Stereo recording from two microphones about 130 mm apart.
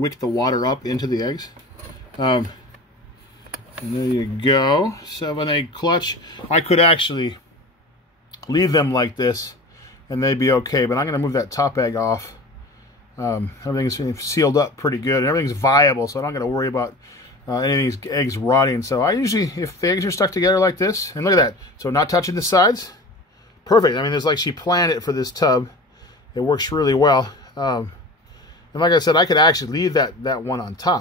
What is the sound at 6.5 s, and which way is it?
A man's voice, 55° left (ahead or behind).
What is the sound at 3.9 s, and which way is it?
Speech, 30° left (ahead or behind).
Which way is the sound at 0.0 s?
30° left (ahead or behind).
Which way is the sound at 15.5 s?
25° left (ahead or behind).